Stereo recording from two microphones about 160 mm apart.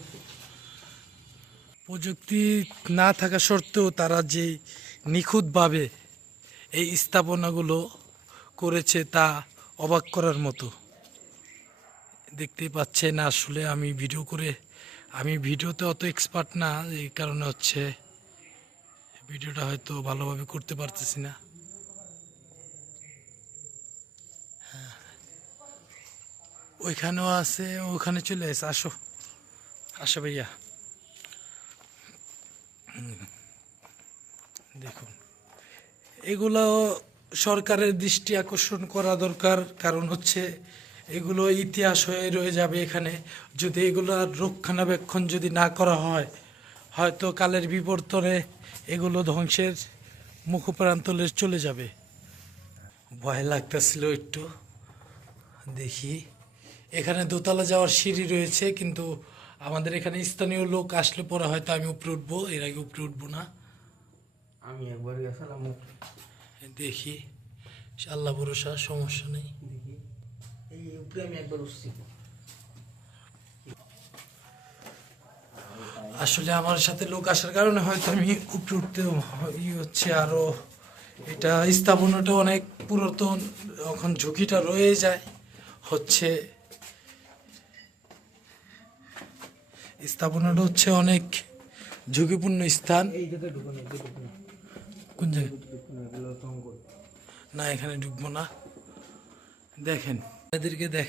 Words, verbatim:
প্রযুক্তি না থাকা সত্ত্বেও তারা যে নিখুঁতভাবে এই স্থাপনাগুলো করেছে তা অবাক করার মতো। দেখতেই পাচ্ছেন, আসলে আমি ভিডিও করে আমি ভিডিওতে অত এক্সপার্ট না, এই কারণে হচ্ছে ভিডিওটা হয়তো ভালোভাবে করতে পারতেছি না। হ্যাঁ, ওইখানেও আছে, ওখানে চলে আসে। আসো আসো ভাইয়া, দেখুন এগুলো সরকারের দৃষ্টি আকর্ষণ করা দরকার, কারণ হচ্ছে এগুলো ইতিহাস হয়ে রয়ে যাবে এখানে। যদি এগুলো রক্ষণাবেক্ষণ যদি না করা হয়, হয়তো কালের বিবর্তনে এগুলো ধ্বংসের মুখপ্রান্তরে চলে যাবে। ভয় লাগতেছিল একটু, দেখি এখানে দোতলা যাওয়ার সিঁড়ি রয়েছে, কিন্তু আমাদের এখানে স্থানীয় লোক আসলে পরে হয়তো আমি উপরে উঠবো, এর আগে উপরে উঠবো না। আমি একবার গেছিলাম, দেখি আল্লাহ ভরসা, সমস্যা নেই। এই উপরে আমি একবার উঠছি। আসলে আমার সাথে লোক আসার কারণে হয়তো আমি উপরে উঠতে ই হচ্ছে। আরো এটা স্থাপনাটা অনেক পুরাতন, এখন ঝুঁকিটা রয়ে যায়। হচ্ছে স্থাপনাটা হচ্ছে অনেক ঝুঁকিপূর্ণ স্থান। কোন জায়গায় না, এখানে ঢুকবো না। দেখেন এদেরকে দেখেন।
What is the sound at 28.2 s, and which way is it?
Speech, 20° left (ahead or behind).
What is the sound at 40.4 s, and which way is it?
A man's voice, centre (ahead or behind).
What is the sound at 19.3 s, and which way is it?
A man's voice, centre (ahead or behind).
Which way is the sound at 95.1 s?
10° right (ahead or behind).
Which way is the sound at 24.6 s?
Centre (ahead or behind).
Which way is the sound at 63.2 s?
15° left (ahead or behind).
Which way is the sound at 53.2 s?
5° right (ahead or behind).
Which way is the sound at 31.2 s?
Centre (ahead or behind).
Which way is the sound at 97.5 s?
10° right (ahead or behind).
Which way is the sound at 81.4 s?
5° left (ahead or behind).